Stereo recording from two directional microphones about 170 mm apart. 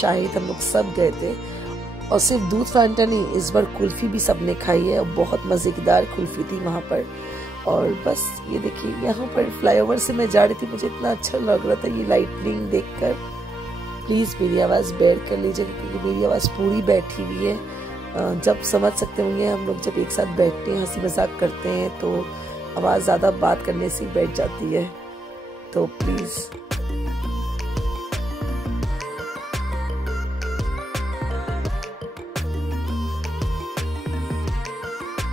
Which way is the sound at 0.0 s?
20° right (ahead or behind).